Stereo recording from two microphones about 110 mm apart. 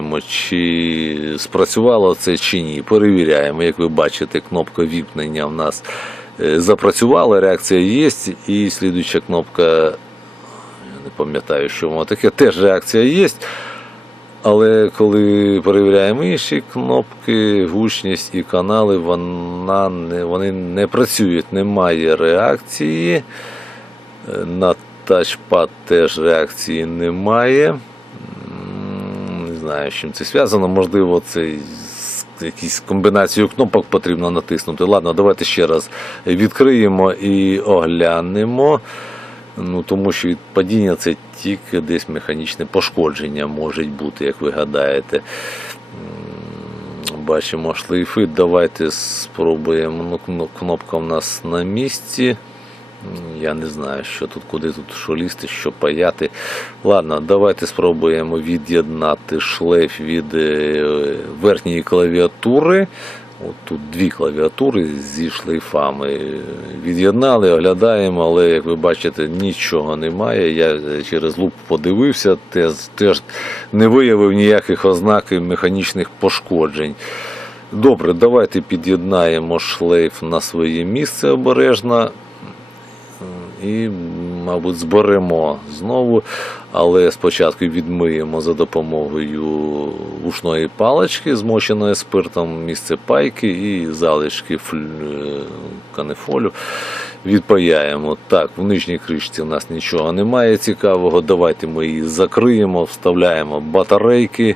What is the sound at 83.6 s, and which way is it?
Speech, 5° left (ahead or behind).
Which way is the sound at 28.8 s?
5° left (ahead or behind).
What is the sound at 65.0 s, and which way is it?
Speech, 10° right (ahead or behind).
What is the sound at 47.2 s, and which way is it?
Speech, centre (ahead or behind).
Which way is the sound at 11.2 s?
Centre (ahead or behind).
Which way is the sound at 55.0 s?
5° right (ahead or behind).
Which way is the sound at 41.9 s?
5° left (ahead or behind).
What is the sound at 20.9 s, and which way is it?
Speech, centre (ahead or behind).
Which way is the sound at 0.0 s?
Centre (ahead or behind).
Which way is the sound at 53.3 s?
5° left (ahead or behind).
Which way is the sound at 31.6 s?
45° right (ahead or behind).